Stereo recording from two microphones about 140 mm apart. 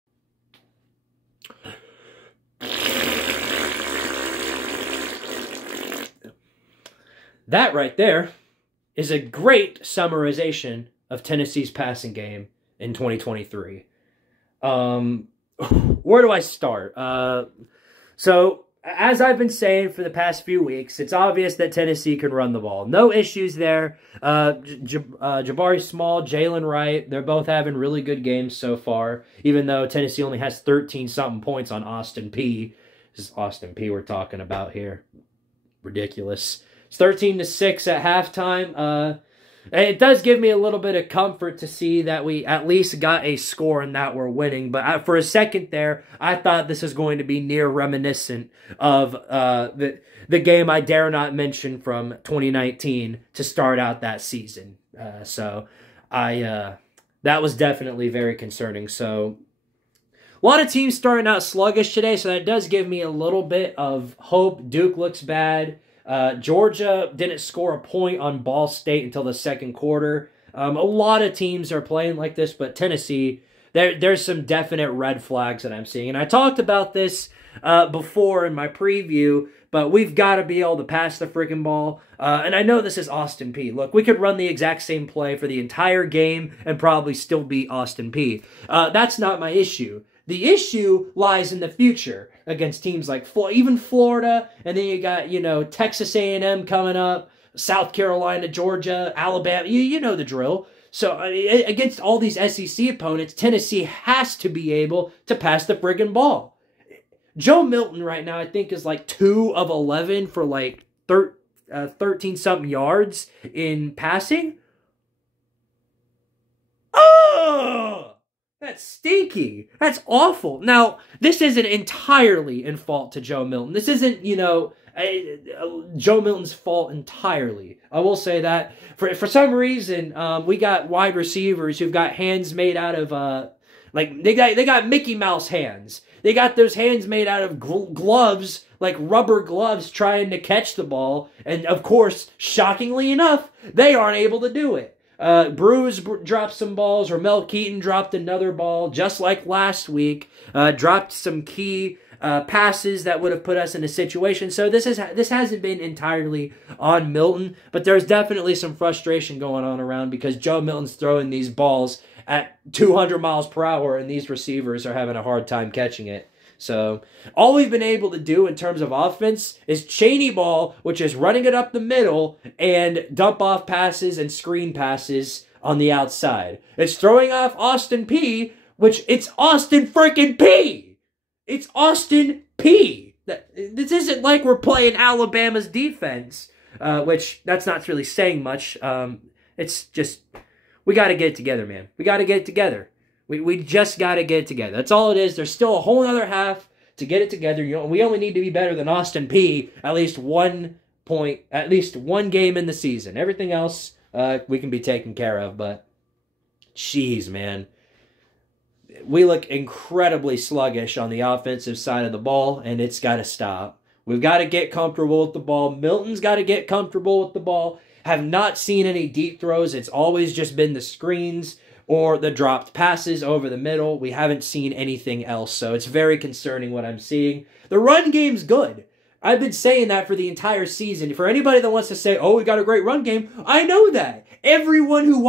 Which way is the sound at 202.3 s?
10° right (ahead or behind).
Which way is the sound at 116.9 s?
5° left (ahead or behind).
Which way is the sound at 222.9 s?
5° left (ahead or behind).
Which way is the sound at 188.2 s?
15° right (ahead or behind).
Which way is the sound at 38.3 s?
Centre (ahead or behind).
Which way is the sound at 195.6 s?
20° right (ahead or behind).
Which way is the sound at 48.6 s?
Centre (ahead or behind).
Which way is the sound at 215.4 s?
5° left (ahead or behind).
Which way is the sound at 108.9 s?
5° right (ahead or behind).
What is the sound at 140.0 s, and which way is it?
Speech, 15° right (ahead or behind).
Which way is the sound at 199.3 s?
20° right (ahead or behind).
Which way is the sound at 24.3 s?
20° right (ahead or behind).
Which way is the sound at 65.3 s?
Centre (ahead or behind).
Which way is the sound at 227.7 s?
10° right (ahead or behind).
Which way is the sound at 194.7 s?
20° right (ahead or behind).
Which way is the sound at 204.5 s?
10° right (ahead or behind).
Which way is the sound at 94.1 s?
Centre (ahead or behind).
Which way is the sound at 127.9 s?
5° right (ahead or behind).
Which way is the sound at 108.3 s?
5° left (ahead or behind).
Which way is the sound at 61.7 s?
25° right (ahead or behind).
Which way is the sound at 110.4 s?
15° right (ahead or behind).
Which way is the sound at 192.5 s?
Centre (ahead or behind).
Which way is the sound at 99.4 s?
15° right (ahead or behind).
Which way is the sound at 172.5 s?
10° right (ahead or behind).